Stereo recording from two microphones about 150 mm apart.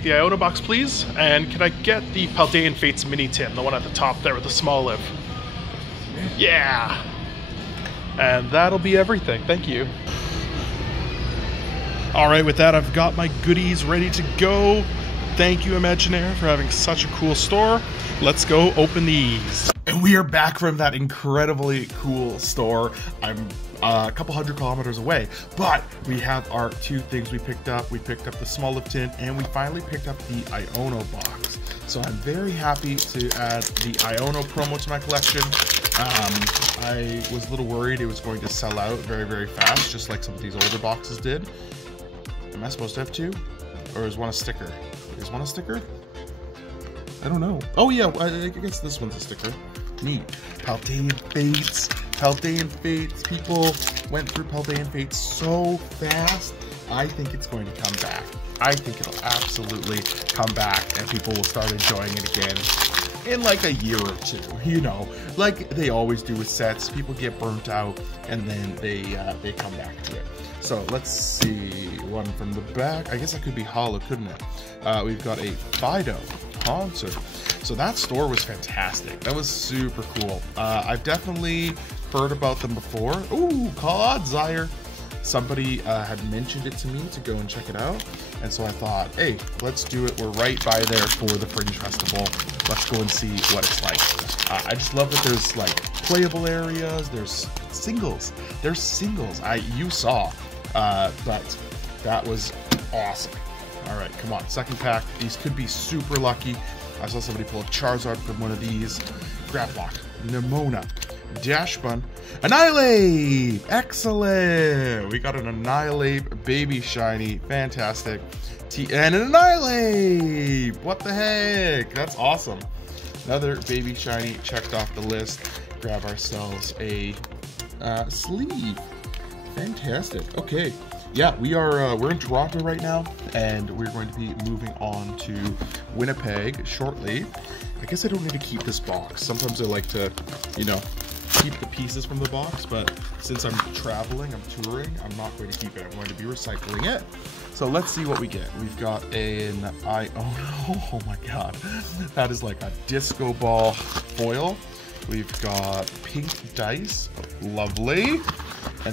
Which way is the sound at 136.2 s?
10° right (ahead or behind).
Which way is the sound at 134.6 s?
Centre (ahead or behind).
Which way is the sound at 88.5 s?
20° left (ahead or behind).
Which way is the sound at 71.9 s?
5° right (ahead or behind).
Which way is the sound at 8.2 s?
15° right (ahead or behind).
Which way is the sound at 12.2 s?
Centre (ahead or behind).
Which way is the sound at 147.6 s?
10° right (ahead or behind).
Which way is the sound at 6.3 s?
15° right (ahead or behind).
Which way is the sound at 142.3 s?
45° left (ahead or behind).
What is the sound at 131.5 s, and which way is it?
Speech, 25° right (ahead or behind).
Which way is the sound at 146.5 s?
30° right (ahead or behind).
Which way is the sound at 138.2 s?
25° left (ahead or behind).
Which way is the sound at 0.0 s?
Centre (ahead or behind).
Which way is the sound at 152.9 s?
15° right (ahead or behind).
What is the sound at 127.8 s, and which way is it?
Speech, 35° right (ahead or behind).